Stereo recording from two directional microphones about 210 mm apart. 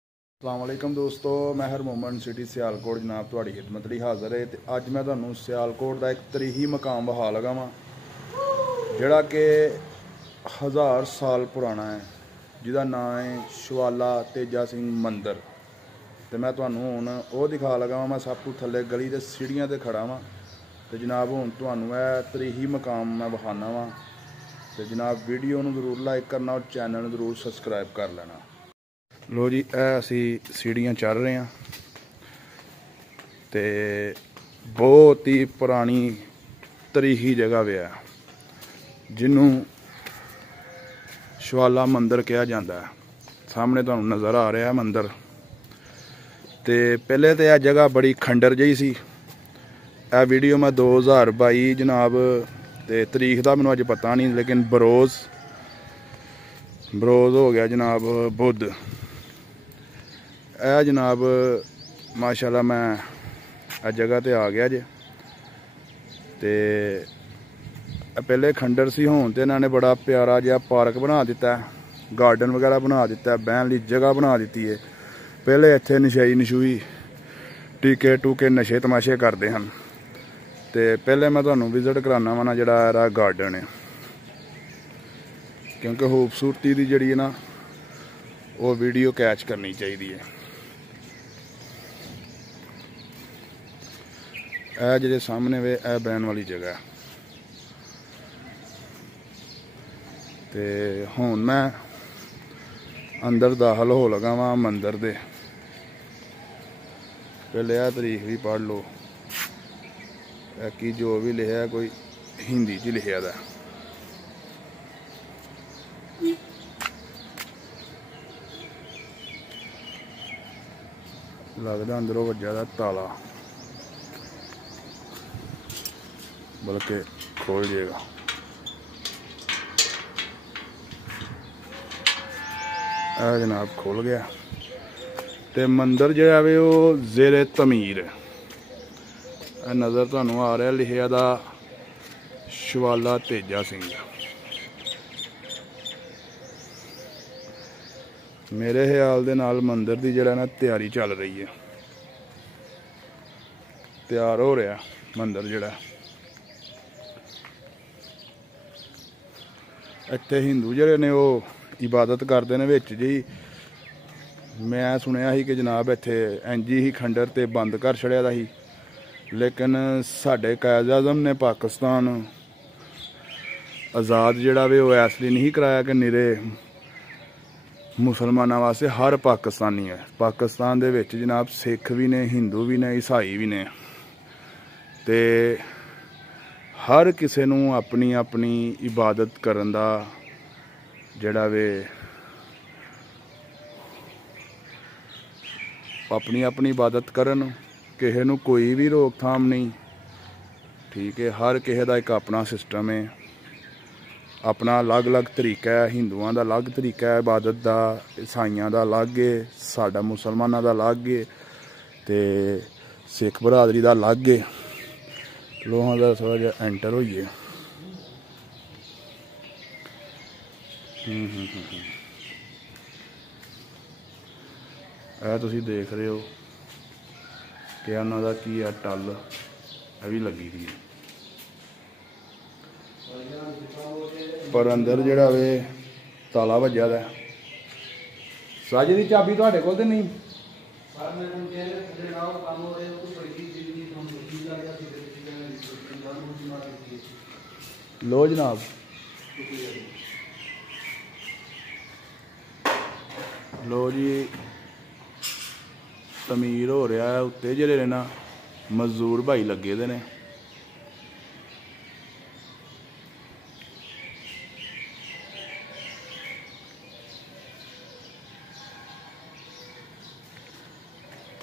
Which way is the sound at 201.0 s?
Centre (ahead or behind).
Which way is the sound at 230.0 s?
5° right (ahead or behind).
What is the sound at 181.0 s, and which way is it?
Speech, 5° left (ahead or behind).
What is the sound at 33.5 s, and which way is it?
A man's voice, centre (ahead or behind).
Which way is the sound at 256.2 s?
5° right (ahead or behind).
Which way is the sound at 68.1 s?
5° left (ahead or behind).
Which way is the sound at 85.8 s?
5° left (ahead or behind).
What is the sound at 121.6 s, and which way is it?
Speech, 15° left (ahead or behind).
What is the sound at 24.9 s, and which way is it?
A man's voice, centre (ahead or behind).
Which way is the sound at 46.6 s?
5° left (ahead or behind).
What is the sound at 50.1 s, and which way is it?
Speech, centre (ahead or behind).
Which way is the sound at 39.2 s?
15° left (ahead or behind).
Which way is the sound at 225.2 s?
5° right (ahead or behind).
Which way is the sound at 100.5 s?
10° left (ahead or behind).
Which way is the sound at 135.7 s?
Centre (ahead or behind).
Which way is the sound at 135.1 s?
5° right (ahead or behind).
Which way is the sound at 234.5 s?
Centre (ahead or behind).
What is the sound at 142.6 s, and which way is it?
Speech, centre (ahead or behind).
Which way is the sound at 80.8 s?
Centre (ahead or behind).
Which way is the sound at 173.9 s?
10° right (ahead or behind).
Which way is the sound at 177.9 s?
10° left (ahead or behind).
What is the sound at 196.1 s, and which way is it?
Speech, centre (ahead or behind).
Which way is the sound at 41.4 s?
Centre (ahead or behind).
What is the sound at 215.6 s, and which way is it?
Speech, 25° right (ahead or behind).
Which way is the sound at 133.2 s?
15° right (ahead or behind).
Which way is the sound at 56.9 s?
Centre (ahead or behind).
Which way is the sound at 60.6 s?
Centre (ahead or behind).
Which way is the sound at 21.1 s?
5° left (ahead or behind).